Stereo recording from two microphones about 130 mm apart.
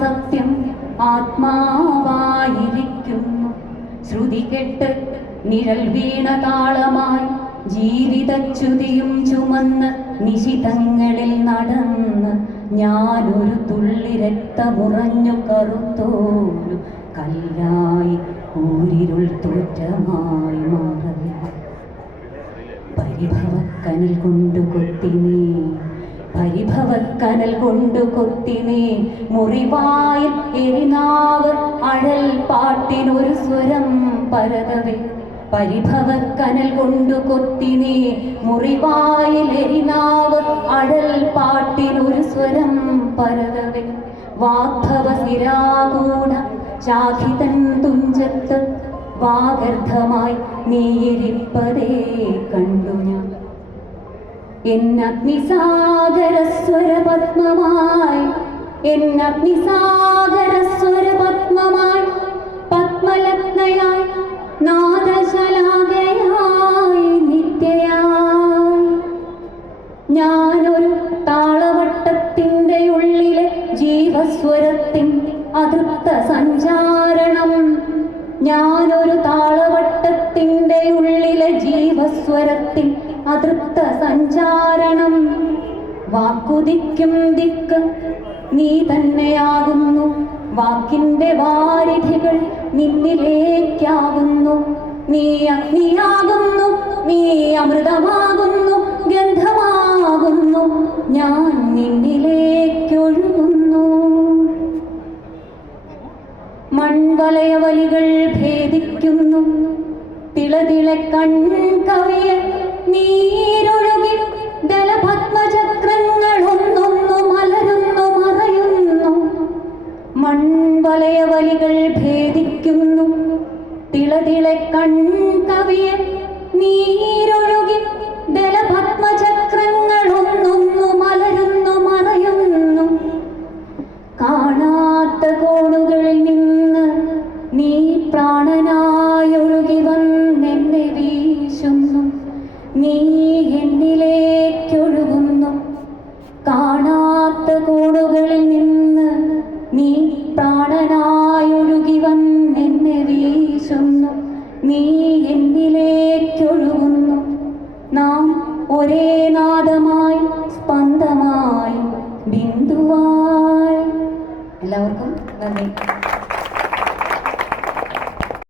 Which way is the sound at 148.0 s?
25° left (ahead or behind).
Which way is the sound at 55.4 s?
20° left (ahead or behind).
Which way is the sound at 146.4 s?
25° left (ahead or behind).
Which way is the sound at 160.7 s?
25° left (ahead or behind).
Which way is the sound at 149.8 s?
25° left (ahead or behind).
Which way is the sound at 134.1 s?
25° left (ahead or behind).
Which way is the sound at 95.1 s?
25° left (ahead or behind).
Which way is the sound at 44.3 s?
25° left (ahead or behind).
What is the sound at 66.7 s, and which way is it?
Music, 20° left (ahead or behind).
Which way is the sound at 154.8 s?
20° left (ahead or behind).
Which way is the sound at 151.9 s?
25° left (ahead or behind).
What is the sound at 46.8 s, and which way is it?
Music, 25° left (ahead or behind).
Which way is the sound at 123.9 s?
20° left (ahead or behind).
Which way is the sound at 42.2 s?
25° left (ahead or behind).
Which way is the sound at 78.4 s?
20° left (ahead or behind).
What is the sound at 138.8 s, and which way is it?
Music, 25° left (ahead or behind).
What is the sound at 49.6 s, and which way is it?
Music, 20° left (ahead or behind).